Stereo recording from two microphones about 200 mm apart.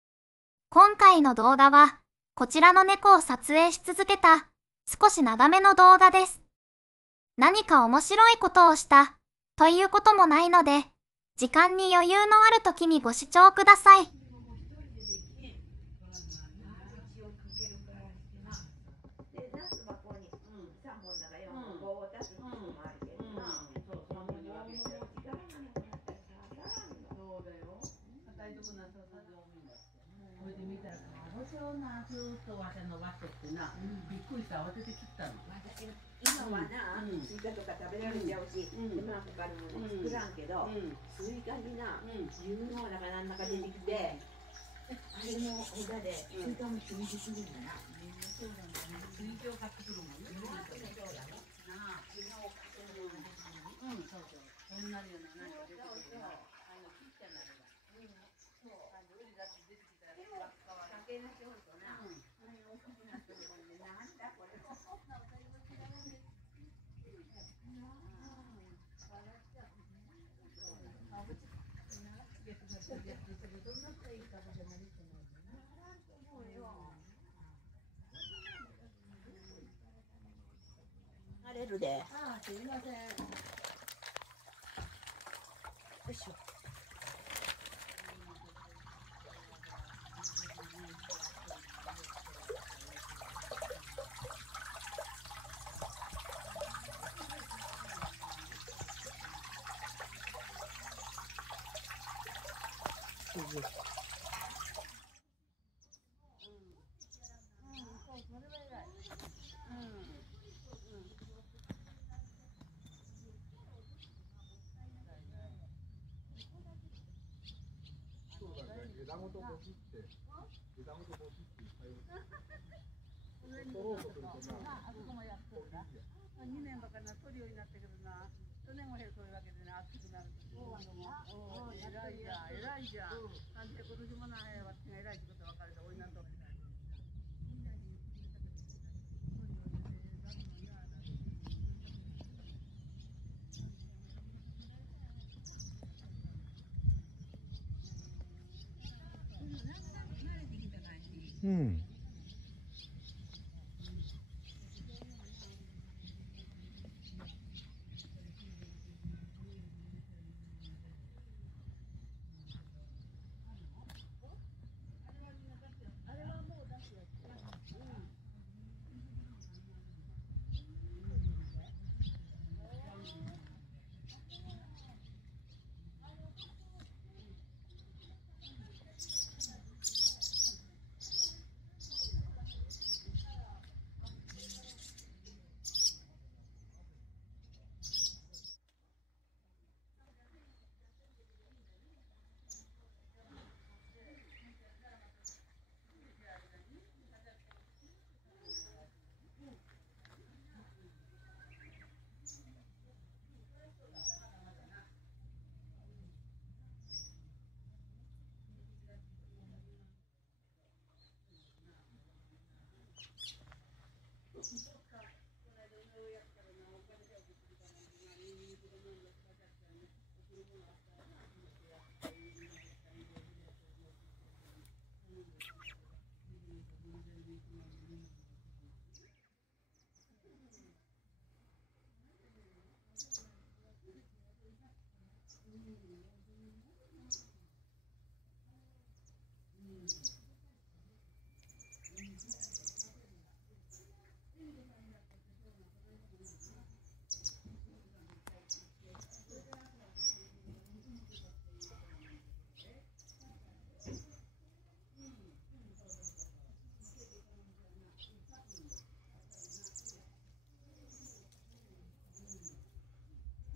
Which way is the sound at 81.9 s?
50° left (ahead or behind).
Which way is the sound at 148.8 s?
40° right (ahead or behind).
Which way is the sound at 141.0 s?
10° left (ahead or behind).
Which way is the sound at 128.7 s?
15° right (ahead or behind).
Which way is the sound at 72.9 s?
30° left (ahead or behind).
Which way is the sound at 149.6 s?
50° right (ahead or behind).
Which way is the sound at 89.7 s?
Centre (ahead or behind).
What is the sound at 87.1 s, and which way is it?
Typewriter, 45° left (ahead or behind).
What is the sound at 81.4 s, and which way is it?
Speech, 30° left (ahead or behind).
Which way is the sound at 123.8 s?
30° right (ahead or behind).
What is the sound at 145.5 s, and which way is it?
Bird, 30° right (ahead or behind).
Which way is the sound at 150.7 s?
50° right (ahead or behind).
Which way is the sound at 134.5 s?
15° right (ahead or behind).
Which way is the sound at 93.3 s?
Centre (ahead or behind).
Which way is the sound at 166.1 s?
40° right (ahead or behind).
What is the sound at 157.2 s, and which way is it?
Bird, 15° left (ahead or behind).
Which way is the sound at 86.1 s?
50° left (ahead or behind).